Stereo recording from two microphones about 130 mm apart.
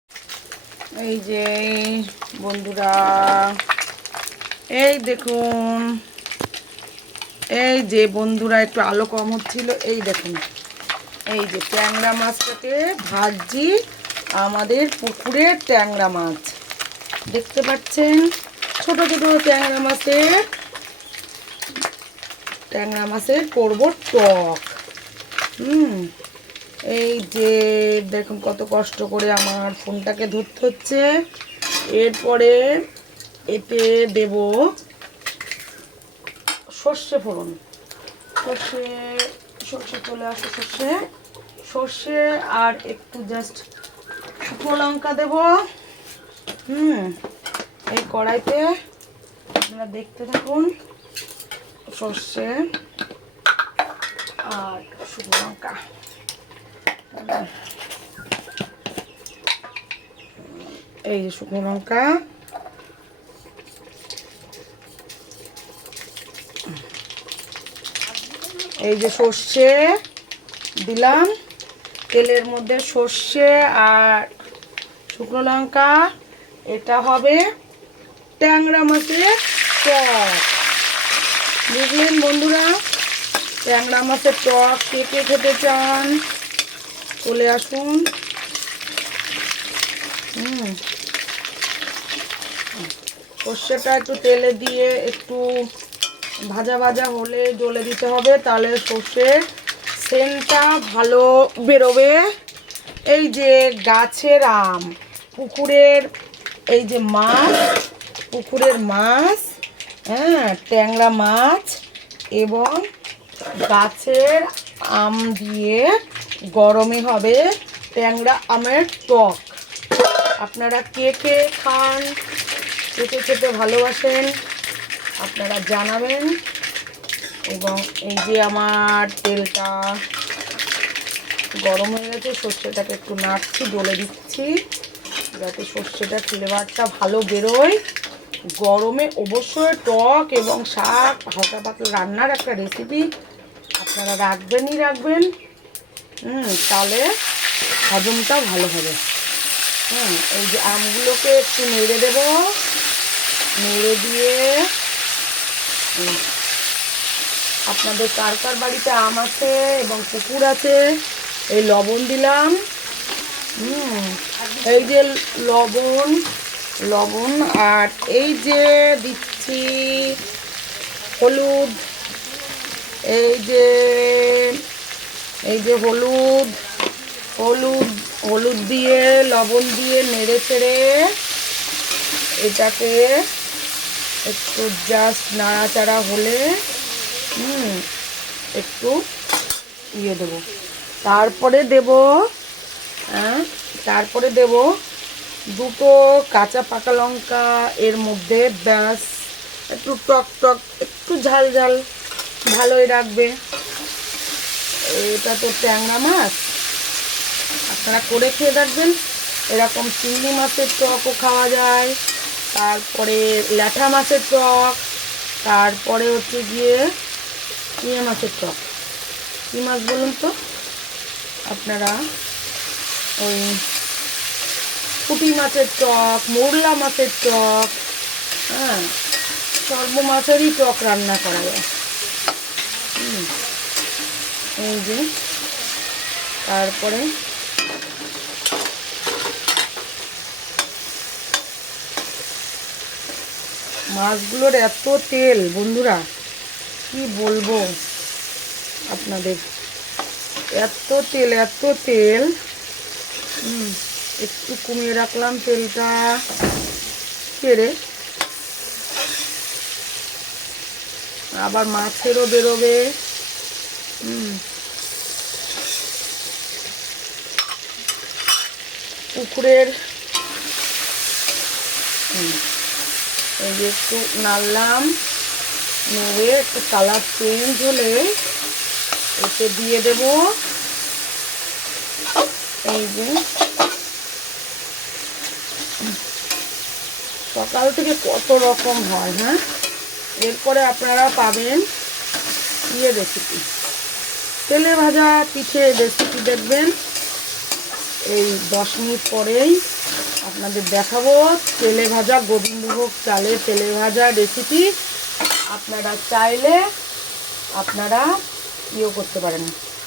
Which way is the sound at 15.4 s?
40° right (ahead or behind).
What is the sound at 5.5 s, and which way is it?
Water tap, 10° right (ahead or behind).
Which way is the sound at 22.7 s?
45° right (ahead or behind).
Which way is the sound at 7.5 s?
5° right (ahead or behind).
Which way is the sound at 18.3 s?
10° left (ahead or behind).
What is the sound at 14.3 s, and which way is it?
Speech, 65° right (ahead or behind).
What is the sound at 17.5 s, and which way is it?
Speech, centre (ahead or behind).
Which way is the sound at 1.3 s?
30° right (ahead or behind).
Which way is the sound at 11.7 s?
20° left (ahead or behind).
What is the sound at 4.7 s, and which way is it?
Speech, 5° right (ahead or behind).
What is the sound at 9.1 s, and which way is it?
Speech, 25° left (ahead or behind).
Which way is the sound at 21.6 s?
30° left (ahead or behind).